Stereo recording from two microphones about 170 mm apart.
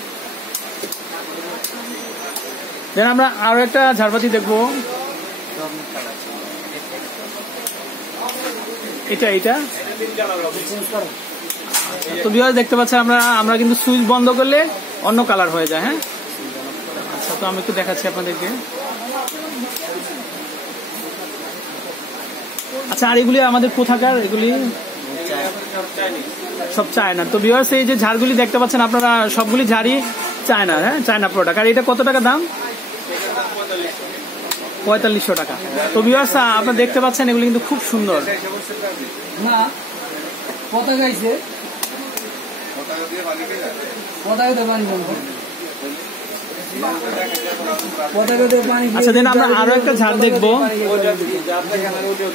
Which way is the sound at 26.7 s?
15° left (ahead or behind).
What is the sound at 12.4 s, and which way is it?
Speech, 5° left (ahead or behind).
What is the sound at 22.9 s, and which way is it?
Speech, 20° left (ahead or behind).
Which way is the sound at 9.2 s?
15° left (ahead or behind).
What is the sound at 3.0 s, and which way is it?
Speech, 20° left (ahead or behind).